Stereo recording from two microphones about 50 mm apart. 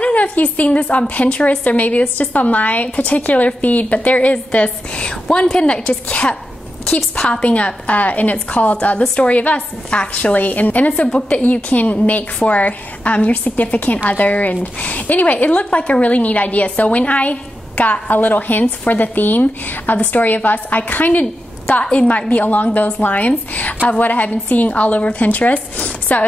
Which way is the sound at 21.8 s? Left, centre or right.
Left.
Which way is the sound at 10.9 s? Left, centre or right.
Centre.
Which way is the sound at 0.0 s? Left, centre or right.
Left.